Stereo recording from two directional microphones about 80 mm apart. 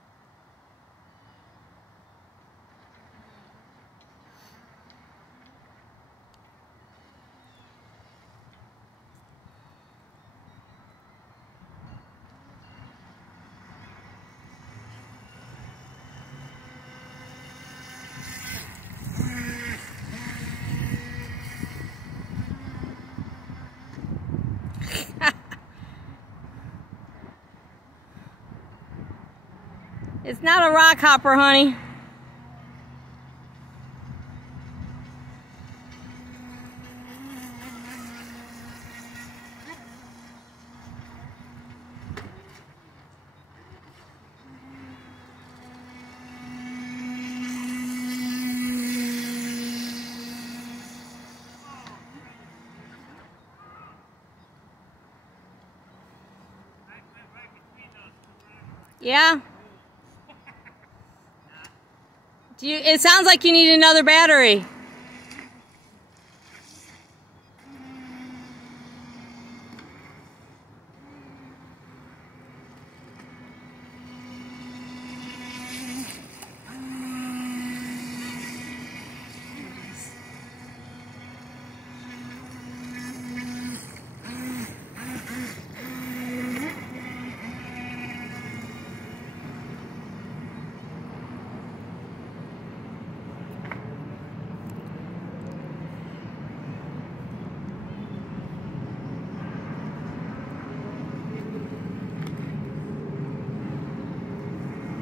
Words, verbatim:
It's not a rock hopper, honey. Yeah. Do you, it sounds like you need another battery.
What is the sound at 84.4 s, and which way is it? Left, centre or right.
Vehicle, right.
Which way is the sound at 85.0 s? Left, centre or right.
Centre.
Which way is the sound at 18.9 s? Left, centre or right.
Right.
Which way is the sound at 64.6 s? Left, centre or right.
Centre.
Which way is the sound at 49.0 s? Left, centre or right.
Centre.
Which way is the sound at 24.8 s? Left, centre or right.
Centre.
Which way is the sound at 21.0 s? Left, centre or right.
Centre.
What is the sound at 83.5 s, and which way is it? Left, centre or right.
Vehicle, right.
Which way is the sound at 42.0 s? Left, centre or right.
Centre.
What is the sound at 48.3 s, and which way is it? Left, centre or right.
Motorboat, right.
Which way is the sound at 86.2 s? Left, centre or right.
Centre.